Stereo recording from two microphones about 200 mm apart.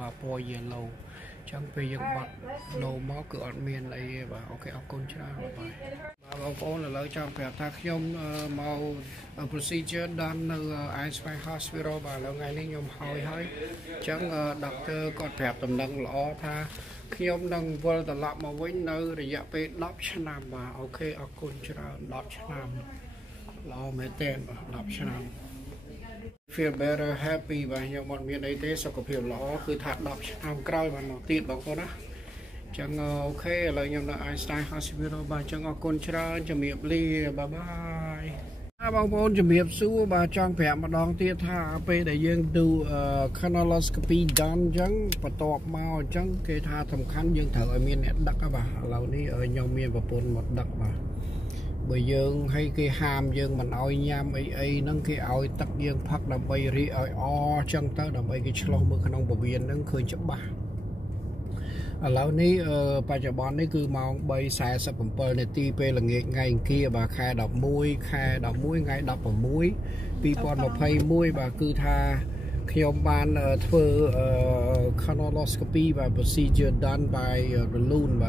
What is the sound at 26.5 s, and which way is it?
Speech, centre (ahead or behind).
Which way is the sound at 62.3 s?
Centre (ahead or behind).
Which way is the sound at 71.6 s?
5° right (ahead or behind).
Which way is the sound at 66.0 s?
Centre (ahead or behind).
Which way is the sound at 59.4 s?
65° left (ahead or behind).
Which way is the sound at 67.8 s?
65° left (ahead or behind).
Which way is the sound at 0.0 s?
5° right (ahead or behind).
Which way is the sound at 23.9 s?
Centre (ahead or behind).